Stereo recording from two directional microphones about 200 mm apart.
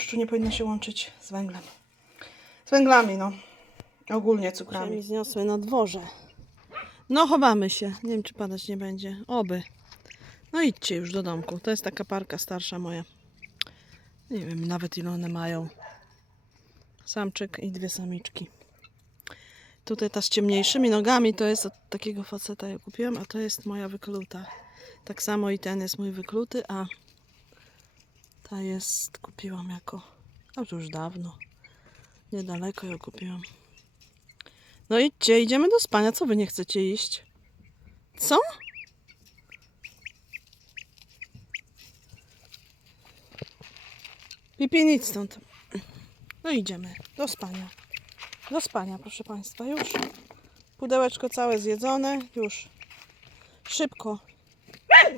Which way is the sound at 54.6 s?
50° left (ahead or behind).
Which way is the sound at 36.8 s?
5° right (ahead or behind).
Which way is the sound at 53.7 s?
Centre (ahead or behind).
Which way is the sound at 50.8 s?
5° left (ahead or behind).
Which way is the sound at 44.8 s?
5° left (ahead or behind).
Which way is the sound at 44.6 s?
20° left (ahead or behind).